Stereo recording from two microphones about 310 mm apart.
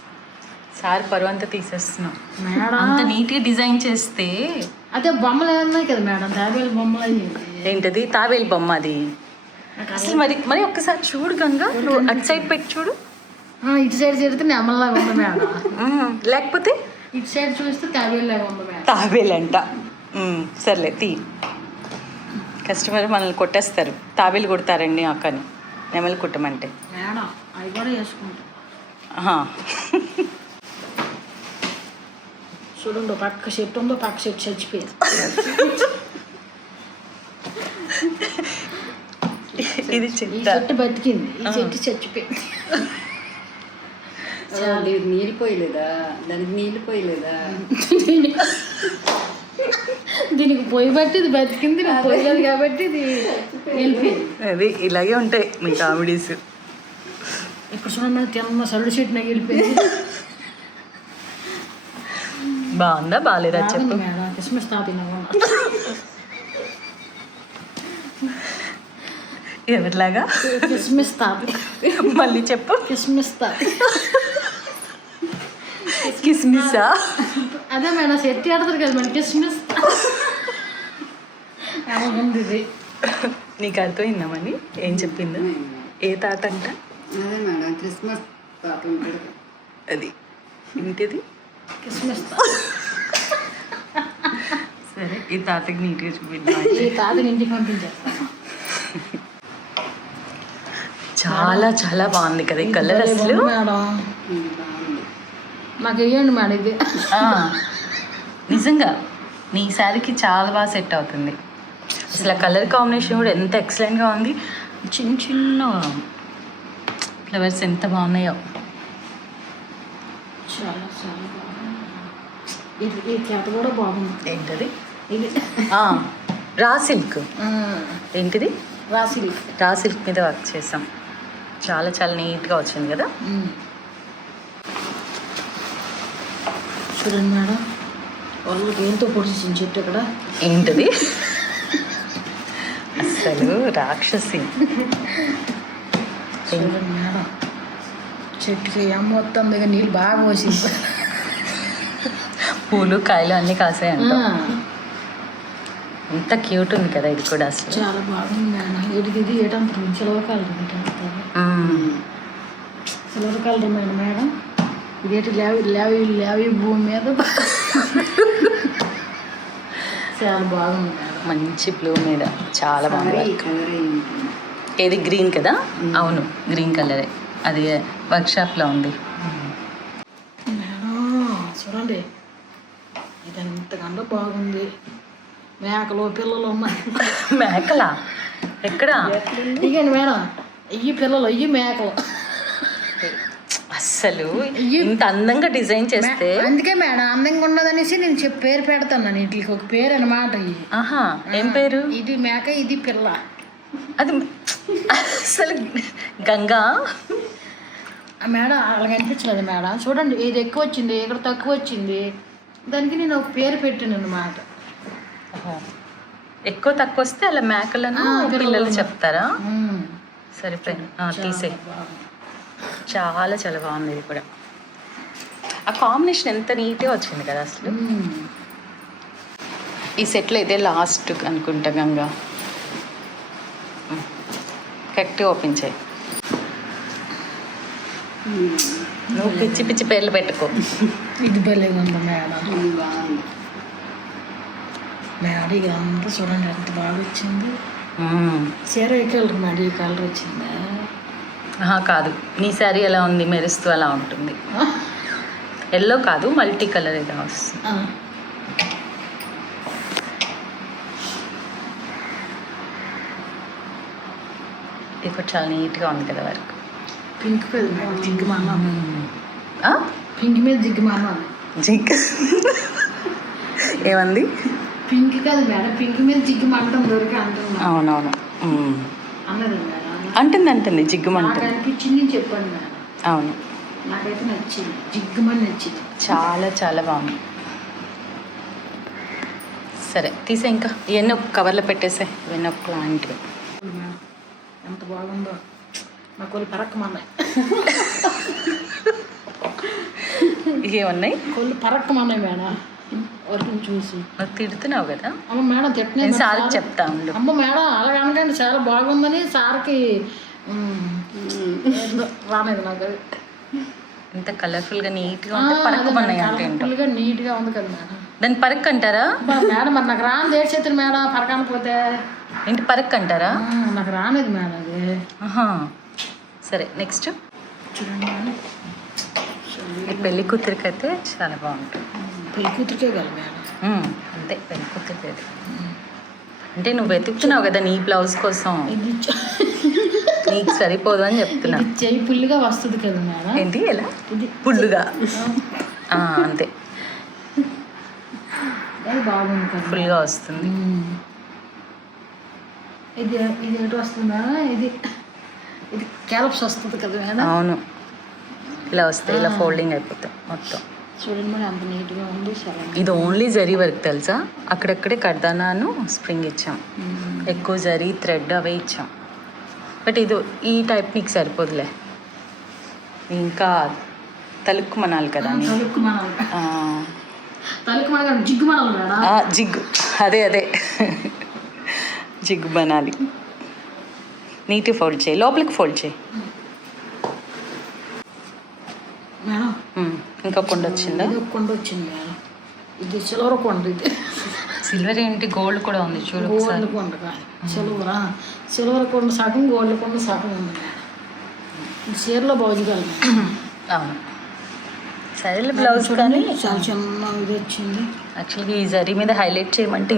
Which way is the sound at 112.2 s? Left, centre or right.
Centre.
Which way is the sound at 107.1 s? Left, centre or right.
Centre.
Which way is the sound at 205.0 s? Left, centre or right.
Centre.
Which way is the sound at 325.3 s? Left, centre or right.
Centre.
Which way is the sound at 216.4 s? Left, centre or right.
Centre.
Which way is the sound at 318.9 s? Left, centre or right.
Centre.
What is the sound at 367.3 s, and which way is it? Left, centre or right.
Speech, centre.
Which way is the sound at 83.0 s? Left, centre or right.
Centre.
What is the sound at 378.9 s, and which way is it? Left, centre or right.
Speech, centre.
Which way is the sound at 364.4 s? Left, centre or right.
Centre.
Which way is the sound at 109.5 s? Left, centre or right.
Centre.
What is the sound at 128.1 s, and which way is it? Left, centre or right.
A woman's voice, centre.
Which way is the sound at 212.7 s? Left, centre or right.
Centre.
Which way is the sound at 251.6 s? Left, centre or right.
Centre.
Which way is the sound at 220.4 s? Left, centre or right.
Centre.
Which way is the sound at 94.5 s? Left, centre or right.
Centre.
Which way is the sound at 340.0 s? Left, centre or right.
Right.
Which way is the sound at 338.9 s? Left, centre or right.
Centre.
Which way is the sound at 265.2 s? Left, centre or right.
Centre.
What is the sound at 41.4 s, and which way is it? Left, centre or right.
A woman's voice, centre.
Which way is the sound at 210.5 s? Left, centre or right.
Centre.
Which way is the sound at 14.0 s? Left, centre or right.
Centre.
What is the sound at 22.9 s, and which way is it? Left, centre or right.
A woman's voice, centre.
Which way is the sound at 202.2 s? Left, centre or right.
Right.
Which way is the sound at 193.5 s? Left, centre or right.
Centre.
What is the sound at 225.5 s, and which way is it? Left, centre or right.
A woman's voice, centre.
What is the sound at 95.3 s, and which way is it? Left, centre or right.
A woman's voice, centre.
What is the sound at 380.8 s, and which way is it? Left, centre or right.
Speech, centre.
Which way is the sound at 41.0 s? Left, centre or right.
Right.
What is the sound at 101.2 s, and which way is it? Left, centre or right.
A woman's voice, centre.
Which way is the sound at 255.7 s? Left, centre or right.
Centre.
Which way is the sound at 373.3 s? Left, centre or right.
Centre.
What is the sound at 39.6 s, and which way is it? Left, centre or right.
Speech, centre.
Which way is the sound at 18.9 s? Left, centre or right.
Centre.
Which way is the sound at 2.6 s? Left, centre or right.
Centre.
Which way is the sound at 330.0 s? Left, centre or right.
Centre.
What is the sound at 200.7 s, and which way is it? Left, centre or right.
A woman's voice, centre.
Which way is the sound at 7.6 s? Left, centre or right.
Centre.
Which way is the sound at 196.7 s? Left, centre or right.
Right.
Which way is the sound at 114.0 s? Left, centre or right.
Centre.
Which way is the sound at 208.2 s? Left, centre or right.
Right.